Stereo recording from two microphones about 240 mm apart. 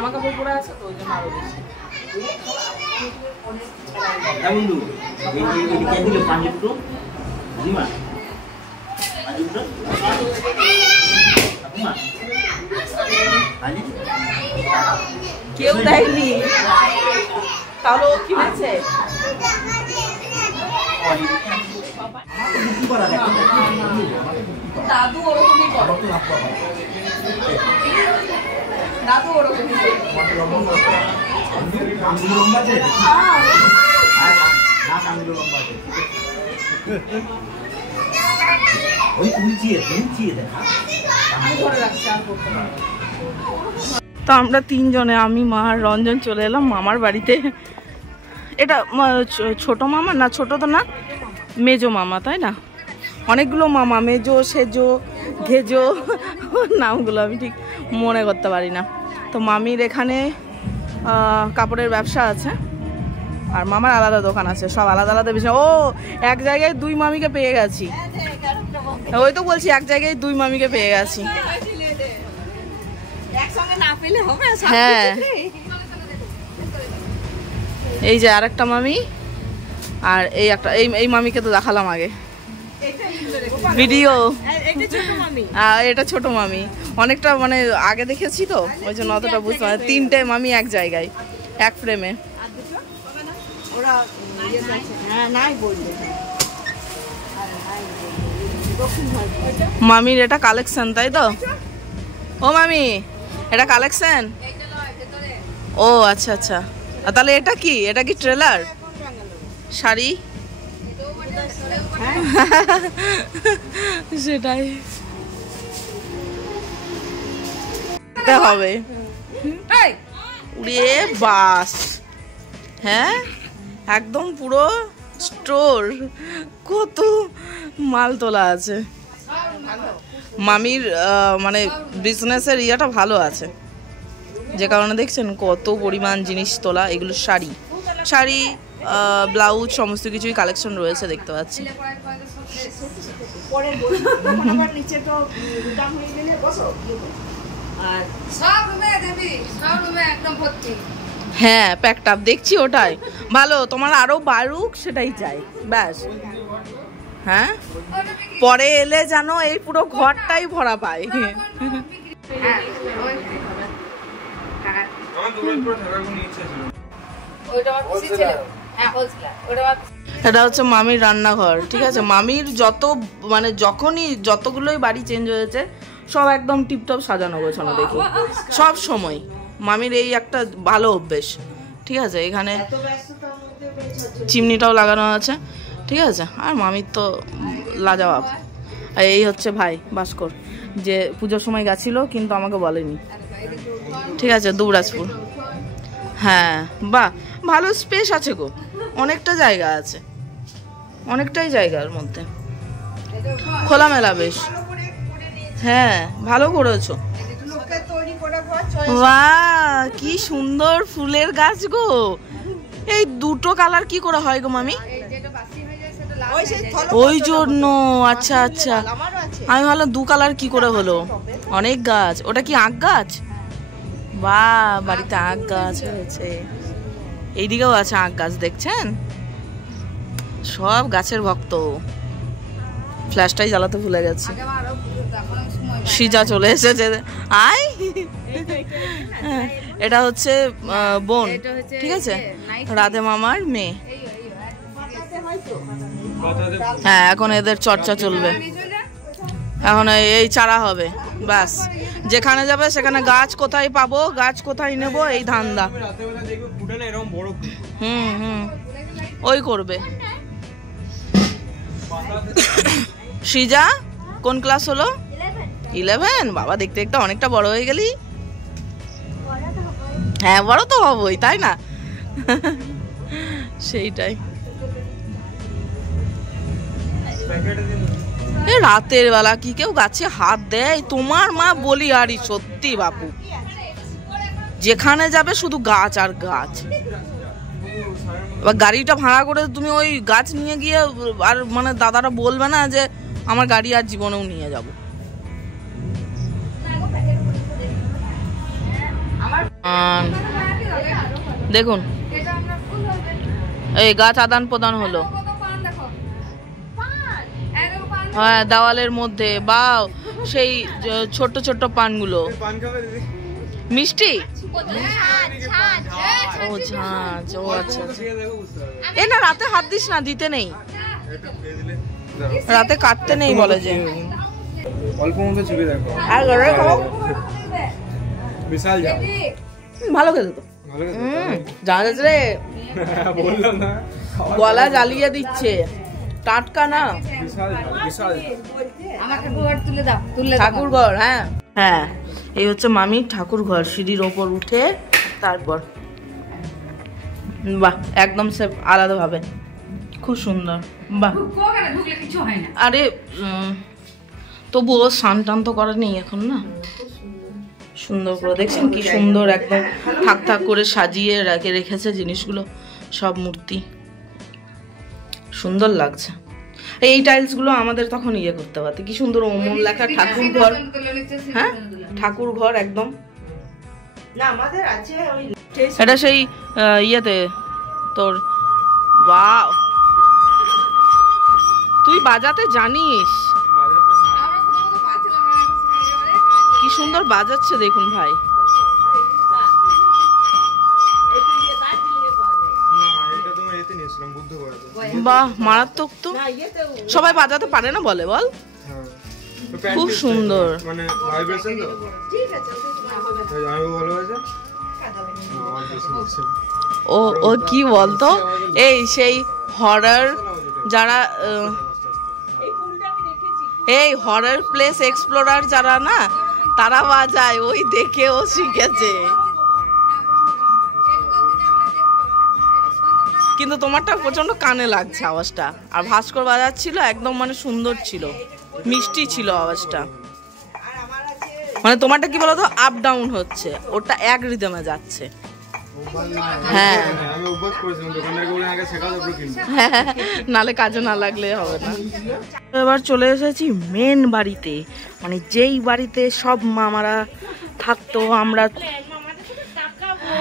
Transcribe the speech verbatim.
জামা কাপড় পরে আছে তো ওই জন্য আরো বেশি বন্ধু এই এই ক্যান্ডিলে পানি দুটো জিমা পানি দুটো আপুমা পানি কেউ দেয়নি তাহলে ও কিনেছে দাদু ওরকমই করে দাদু ওরকমই করে আমি লম্বা আছে হ্যাঁ না আমি লম্বা আছে ওই উঁচিয়ে উঁচিয়ে দেখা আমি ধরে রাখছি আর করতে না। তো আমরা তিনজনে আমি মা আর রঞ্জন চলে এলাম মামার বাড়িতে। এটা ছোট মামা না ছোট তো না মেজো মামা তাই না? অনেকগুলো মামা মেজো সেজো ঘেজো নামগুলো আমি ঠিক মনে করতে পারি না। তো মামির এখানে কাপড়ের ব্যবসা আছে আর মামার আলাদা দোকান আছে, সব আলাদা আলাদা বিষয়। ও এক জায়গায় দুই মামিকে পেয়ে গেছি, ওই তো বলছি এক জায়গায় দুই মামিকে পেয়ে গেছি। হ্যাঁ এই যে আর একটা মামি আর এই একটা এই এই মামিকে তো দেখালাম আগে ভিডিও, এটা ছোট মামি। অনেকটা মানে আগে দেখেছি তো ওই জন্য অতটা বুঝতে পারি। তিনটে মামি এক জায়গায় এক ফ্রেমে। মামির এটা কালেকশন তাই তো? ও মামি এটা কালেকশন? ও আচ্ছা আচ্ছা, তাহলে এটা কি? এটা কি ট্রেলার শাড়ি? সেটাই হবে। উড়ে বাস, হ্যাঁ একদম পুরো স্টোর, কত মাল তোলা আছে। মামির মানে বিজনেসের ইয়াটা ভালো আছে, যে কারণে দেখছেন কত পরিমাণ জিনিস তোলা। এগুলো শাড়ি শাড়ি ব্লাউজ সমস্ত কিছুই কালেকশন রয়েছে দেখতে পাচ্ছি। হ্যাঁ প্যাকড আপ দেখছি, ওটাই ভালো। তোমার আরো বাড়ুক সেটাই চাই ব্যাস। হ্যাঁ পরে এলে জানো এই পুরো ঘরটাই ভরা পায়। এটা হচ্ছে মামির রান্নাঘর, ঠিক আছে? মামির যত মানে যখনই যতগুলোই বাড়ি চেঞ্জ হয়েছে সব একদম টিপটপ সাজানো গোছানো দেখি সব সময়। মামির এই একটা ভালো অভ্যেস, ঠিক আছে? এখানে চিমনিটাও লাগানো আছে, ঠিক আছে? আর মামির তো লাজবাব। আর এই হচ্ছে ভাই ভাস্কর, যে পুজোর সময় গেছিল কিন্তু আমাকে বলেনি, ঠিক আছে? দুবরাজপুর। হ্যাঁ বাহ, ভালো স্পেস আছে গো, অনেকটা জায়গা আছে, অনেকটাই জায়গার মধ্যে খোলামেলা বেশ। হ্যাঁ ভালো করেছো। বাহ কি সুন্দর ফুলের গাছ গো। এই দুটো কালার কি করে হয় গো মামি? ওই জন্য। আচ্ছা আচ্ছা, আমি ভাবলাম দু কালার কি করে হলো। অনেক গাছ। ওটা কি আখ গাছ? বাহ বাড়িতে আখ গাছ হয়েছে। এইদিকেও আছে আখ গাছ, দেখছেন? সব গাছের ভক্ত। ফ্ল্যাশটাই জ্বালাতে ভুলে গেছি। সিজা চলে এসেছে। আই এটা হচ্ছে বোন, ঠিক আছে? রাধে মামার মেয়ে। হ্যাঁ, এখন এদের চর্চা চলবে। এখন এই চারা হবে, ব্যাস যেখানে যাবে সেখানে গাছ কোথায় পাবো, গাছ কোথায় নেবো, এই ধান্দা। হুম হুম ওই করবে। সৃজা কোন ক্লাস হলো? ইলেভেন। বাবা, দেখতে দেখতে অনেকটা বড় হয়ে গেলি। হ্যাঁ, বড় তো হবই, তাই না? সেইটাই। রাতের বেলা কি কেউ গাছে হাত দেয়? তোমার মা বলি আরি, সত্যি বাপু, যেখানে যাবে শুধু গাছ আর গাছ। এবার গাড়িটা ভাড়া করে তুমি ওই গাছ নিয়ে গিয়ে আর মানে দাদারা বলবে না যে আমার গাড়ি আর জীবনেও নিয়ে যাব। দেখুন এই গাছ আদান প্রদান হলো। হ্যাঁ, দেওয়ালের মধ্যে বা সেই ছোট্ট ছোট্ট পানগুলো মিষ্টি। ও ঝাঁঝ, ও আচ্ছা। এ না, রাতে হাত দিস না, দিতে নেই, রাতে কাটতে নেই বলে যে। অল্প মধ্যে চুপে দেখো। আর গড়ে খাও, বিশাল যাও। ভালো খেতে তো, ভালো খেতে। ঝাঁঝ রে, বললাম না, গলা জ্বালিয়ে দিচ্ছে। টাটকা না, বিশাল বিশাল। আমার ঠাকুরঘর তুলে দাও, তুলে দাও। ঠাকুরঘর, হ্যাঁ হ্যাঁ, এই হচ্ছে মামির ঠাকুরঘর। সিঁড়ির ওপর উঠে তারপর, বাহ, একদম সে আলাদা ভাবে, খুব সুন্দর। বাহ, আরে তবুও স্নান টান তো করা নেই এখন না। সুন্দর করে দেখছেন কি সুন্দর একদম থাক থাক করে সাজিয়ে রেখে রেখেছে জিনিসগুলো, সব মূর্তি, সুন্দর লাগছে। এই টাইলস গুলো আমাদের তখন ইয়ে করতে পারতে, কি সুন্দর ওমল লেখা ঠাকুর ঘর। হ্যাঁ, ঠাকুর ঘর একদম। এটা সেই ইয়েতে তোর, ওয়াও, তুই বাজাতে জানিস, কি সুন্দর বাজাচ্ছে দেখুন ভাই। বাহ, মারাত্মক তো। সবাই বাজাতে পারে না বলে, বল। খুব সুন্দর, মানে ভাইব্রেশন তো ঠিক আছে। আমি ভালো হয়েছে। ও ও কি বলতো, এই সেই হরর যারা, এই হরর প্লেস এক্সপ্লোরার যারা না, তারা বাজায়, ওই দেখে ও শিখেছে। কিন্তু তোমারটা প্রচন্ড কানে লাগছে আওয়াজটা, আর ভাস্কর বাজাচ্ছিল একদম, মানে সুন্দর ছিল, মিষ্টি ছিল আওয়াজটা। মানে তোমারটা কি বলতো, আপ ডাউন হচ্ছে, ওটা এক রিদমে যাচ্ছে। হ্যাঁ, নালে কাজে না লাগলে হবে না। এবার চলে এসেছি মেন বাড়িতে, মানে যেই বাড়িতে সব মামারা থাকতো। আমরা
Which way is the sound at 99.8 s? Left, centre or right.
Centre.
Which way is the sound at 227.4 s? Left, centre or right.
Centre.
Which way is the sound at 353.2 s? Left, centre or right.
Centre.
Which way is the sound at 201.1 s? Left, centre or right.
Centre.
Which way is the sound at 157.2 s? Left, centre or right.
Centre.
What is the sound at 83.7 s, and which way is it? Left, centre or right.
Speech, centre.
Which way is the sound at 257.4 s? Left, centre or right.
Centre.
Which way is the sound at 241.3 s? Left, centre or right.
Left.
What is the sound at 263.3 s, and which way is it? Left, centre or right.
Speech, centre.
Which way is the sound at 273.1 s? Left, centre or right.
Centre.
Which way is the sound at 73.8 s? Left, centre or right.
Left.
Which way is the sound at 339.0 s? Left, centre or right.
Left.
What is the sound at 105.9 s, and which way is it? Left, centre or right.
Speech, centre.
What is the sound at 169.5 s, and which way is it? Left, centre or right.
Speech, left.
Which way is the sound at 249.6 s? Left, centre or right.
Centre.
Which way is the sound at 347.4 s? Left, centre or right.
Centre.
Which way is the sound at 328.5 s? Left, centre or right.
Left.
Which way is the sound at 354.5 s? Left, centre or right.
Centre.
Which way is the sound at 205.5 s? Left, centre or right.
Centre.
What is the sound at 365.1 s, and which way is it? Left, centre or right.
Speech, centre.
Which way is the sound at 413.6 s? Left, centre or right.
Centre.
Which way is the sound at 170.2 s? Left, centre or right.
Centre.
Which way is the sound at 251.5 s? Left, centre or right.
Left.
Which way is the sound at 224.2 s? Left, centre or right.
Centre.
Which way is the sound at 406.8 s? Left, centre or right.
Centre.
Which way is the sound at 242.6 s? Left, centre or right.
Centre.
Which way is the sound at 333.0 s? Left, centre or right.
Left.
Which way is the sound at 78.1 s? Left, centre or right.
Centre.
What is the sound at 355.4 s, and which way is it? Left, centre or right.
Speech, centre.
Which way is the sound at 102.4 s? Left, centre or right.
Centre.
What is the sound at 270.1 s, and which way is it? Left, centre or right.
Speech, centre.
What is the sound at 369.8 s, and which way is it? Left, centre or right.
A woman's voice, right.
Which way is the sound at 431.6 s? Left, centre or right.
Centre.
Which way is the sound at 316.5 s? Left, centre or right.
Centre.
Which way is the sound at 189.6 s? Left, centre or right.
Centre.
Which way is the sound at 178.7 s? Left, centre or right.
Centre.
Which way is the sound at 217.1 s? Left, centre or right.
Centre.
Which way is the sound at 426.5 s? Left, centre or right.
Centre.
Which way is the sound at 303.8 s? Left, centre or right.
Centre.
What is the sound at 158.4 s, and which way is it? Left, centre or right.
A woman's voice, centre.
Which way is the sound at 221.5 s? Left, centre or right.
Centre.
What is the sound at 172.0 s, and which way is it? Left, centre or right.
Speech, centre.